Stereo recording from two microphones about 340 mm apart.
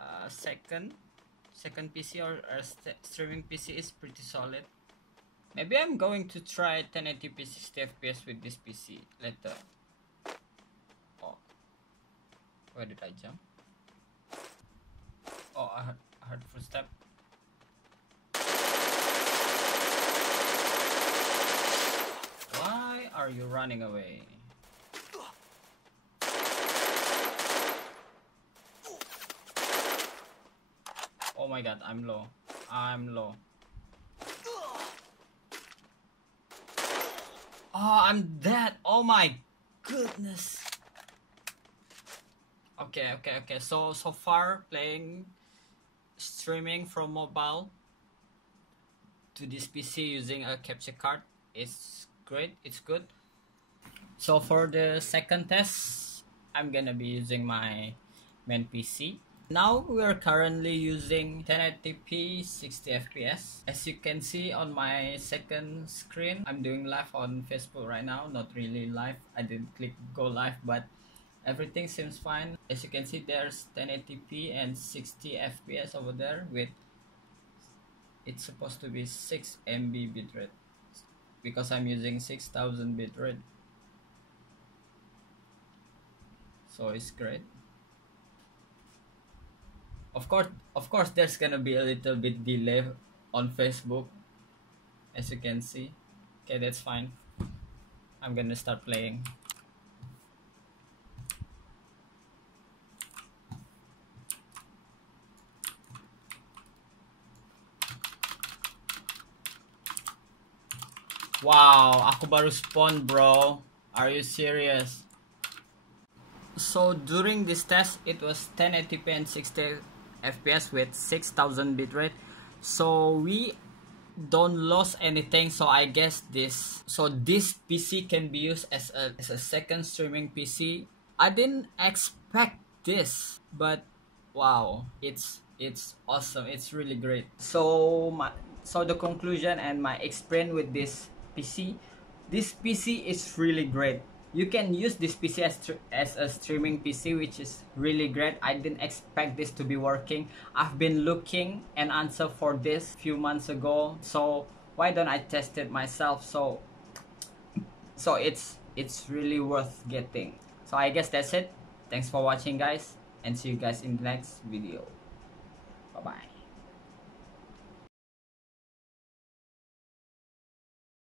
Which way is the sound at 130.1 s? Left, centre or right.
Centre.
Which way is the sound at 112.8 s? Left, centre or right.
Right.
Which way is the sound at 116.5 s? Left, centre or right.
Centre.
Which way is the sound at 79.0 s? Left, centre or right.
Right.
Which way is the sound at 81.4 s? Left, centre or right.
Right.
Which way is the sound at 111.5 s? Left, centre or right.
Right.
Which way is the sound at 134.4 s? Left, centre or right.
Centre.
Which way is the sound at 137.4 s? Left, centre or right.
Centre.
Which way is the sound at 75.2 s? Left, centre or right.
Right.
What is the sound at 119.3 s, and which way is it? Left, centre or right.
Speech, centre.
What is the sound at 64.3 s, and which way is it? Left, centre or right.
Speech, right.